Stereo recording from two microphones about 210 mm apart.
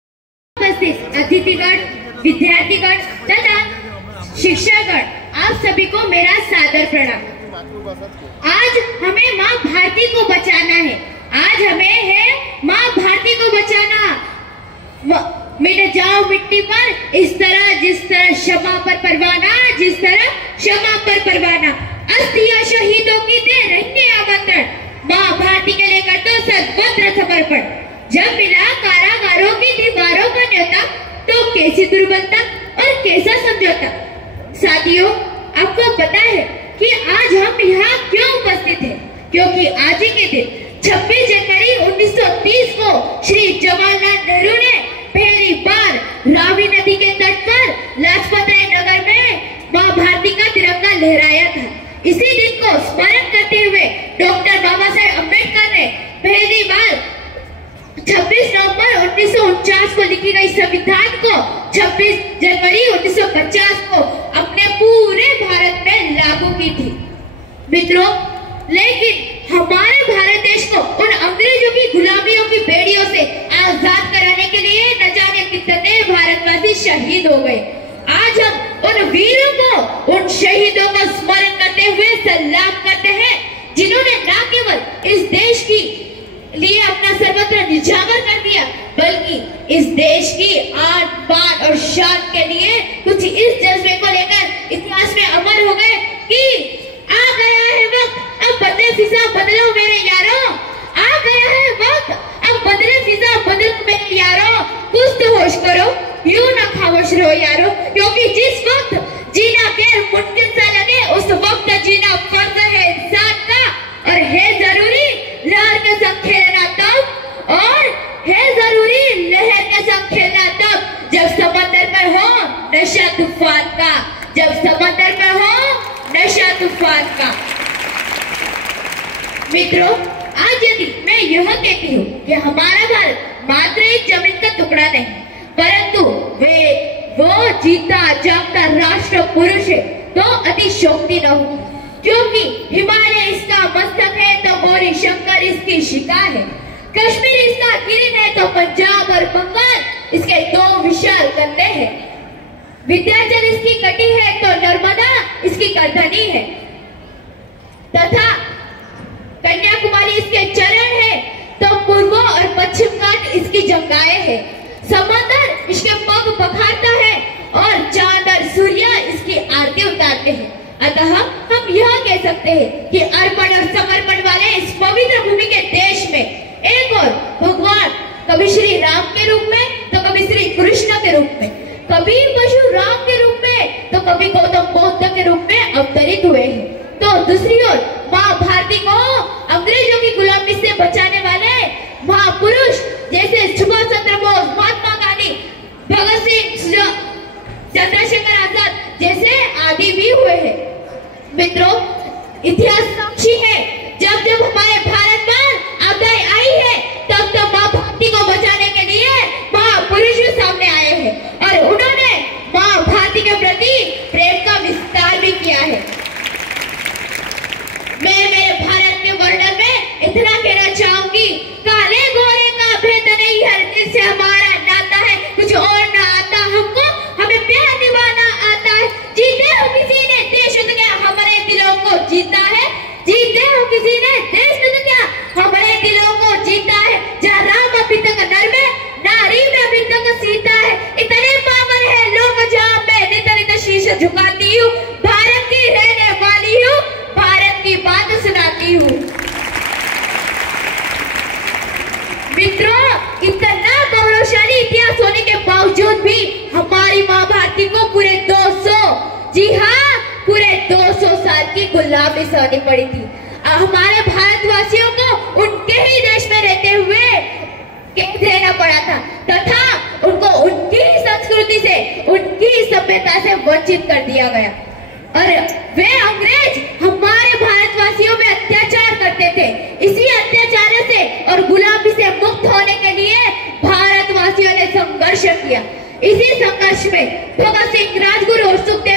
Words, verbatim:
अतिथिगण, विद्यार्थीगण तथा शिक्षकगण, आप सभी को मेरा सादर प्रणाम। आज हमें माँ भारती को बचाना है। आज हमें है माँ भारती को बचाना। मिट जाओ मिट्टी पर इस तरह जिस तरह शमा पर परवाना, जिस तरह शमा पर परवाना। अस्थियां शहीदों की दे रहेंगे आमंत्रण, माँ भारती के लिए कर दो सर्वत्र समर्पण। जब मिला कारागारों की दीवारों का न्योता, तो कैसी दुर्बलता और कैसा समझौता। साथियों, आपको पता है कि आज हम यहाँ क्यों उपस्थित हैं? क्योंकि आज ही के दिन छब्बीस जनवरी उन्नीस सौ तीस को श्री जवाहरलाल नेहरू ने पहली बार रावी नदी के तट पर लाजपत राय नगर में माँ भारती का तिरंगा लहराया था। इसी दिन को स्मरण करते हुए डॉक्टर बाबा साहेब अम्बेडकर ने पहली बार छब्बीस नवंबर उन्नीस सौ उनचास को लिखी गई संविधान को छब्बीस जनवरी उन्नीस सौ पचास को अपने पूरे भारत में लागू की थी। मित्रों, लेकिन हमारे भारत देश को उन अंग्रेजों की गुलामियों की बेड़ियों से आजाद कराने के लिए न जाने कितने भारतवासी शहीद हो गए। आज हम उन वीरों को, उन शहीदों को स्मरण करते हुए सलाम करते हैं, जिन्होंने न केवल इस देश की लिए अपना सर्वत्र निछावर कर दिया, बल्कि इस देश की आन बान और शान के लिए कुछ इस जज्बे को लेकर इतिहास में अमर हो गए कि आ गया है वक्त, अब बदले फिजा बदलो मेरे यारों। आ गया है वक्त, अब बदले फिजा बदलो मेरे यारों। कुछ तो होश करो, यूं ना खामोश रहो यारो, क्योंकि जिस वक्त जीना गैर मुमकिन सा लगे, उस वक्त जीना फर्ज है इंसान का, और है जरूरी लहर के संग खेलना तब, और है जरूरी लहर के संग खेलना तब जब समंदर पर हो नशा तूफान का, जब समंदर पर हो नशा तूफान का। मित्रों, आज यदि मैं यह कहती हूँ कि हमारा भारत मात्र एक जमीन का टुकड़ा नहीं, परंतु वे वो जीता जागता राष्ट्र पुरुष है, तो अतिशयोक्ति न हो, क्योंकि हिमालय इसका मस्तक है तो गौरी शंकर इसकी शिकार है। कश्मीर इसका किरण है तो पंजाब और बंगाल इसके दो विशाल कंधे हैं। विंध्याचल इसकी कटी है तो नर्मदा इसकी करधनी है, तथा कन्याकुमारी इसके चरण है तो पूर्व और पश्चिम घाट इसकी जंगाएं है। समंदर इसके पग पखारता है और चांद और सूर्य इसकी आरती उतारते हैं। अतः हम यह कह सकते हैं कि अर्पण और समर्पण वाले इस पवित्र भूमि के देश में एक और भगवान, कभी श्री राम के रूप में तो कभी श्री कृष्ण के रूप में, कभी परशुराम के रूप में तो कभी गौतम बुद्ध के रूप में अवतरित हुए हैं। तो दूसरी ओर माँ भारती को अंग्रेजों की गुलामी से बचाने वाले महापुरुष जैसे सुभाष चंद्र बोस, महात्मा गांधी, भगत सिंह, चंद्रशेखर आजाद जैसे आदि भी हुए हैं। मित्रों, इतिहास साक्षी है, जब जब हमारे भारत पर आपदाएं आई है, तब तब माँ भारती को बचाने के लिए महापुरुष सामने आए हैं, और उन्होंने माँ भारती के प्रति प्रेम का विस्तार भी किया है। मैं मेरे भारत के वर्णन में इतना कहना चाहूंगी, काले गोरे का भेद नहीं, हर दिल से हमारा नाता है, कुछ और ना आता हमको, हमें प्यार निभाना आता है। जीते हो किसी ने देश तो क्या हमारे दिलों को जीता है, जीते हो किसी ने देश तो क्या हमारे दिलों को जीता है। जहाँ राम अभी तक नर में, नारी में अभी तक सीता है, इतने पावन है लोग जहाँ मैं नित नित शीश झुकाती हूँ, भारत की रहने वाली हूँ, भारत की बात सुनाती हूँ। मित्रों, इतना गौरवशाली इतिहास होने के बावजूद भी हमारी माँ भारती को पूरे दो सौ, जी हाँ पूरे दो सौ साल की गुलामी सहनी पड़ी थी। हमारे भारतवासियों को उनके ही देश में रहते हुए कैद रहना पड़ा था, तथा उनको उनकी संस्कृति से, उनकी सभ्यता से वंचित कर दिया गया, और वे अंग्रेज हमारे भारतवासियों में अत्याचार करते थे। इसी अत्याचार से और गुलामी से मुक्त होने के लिए भारतवासियों ने संघर्ष किया। इसी संघर्ष में भगत सिंह, राजगुरु और सुखदेव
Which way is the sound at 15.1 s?
55° right (ahead or behind).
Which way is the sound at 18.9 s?
50° right (ahead or behind).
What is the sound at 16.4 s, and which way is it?
A woman's voice, 55° right (ahead or behind).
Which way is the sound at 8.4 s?
50° right (ahead or behind).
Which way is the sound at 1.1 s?
50° right (ahead or behind).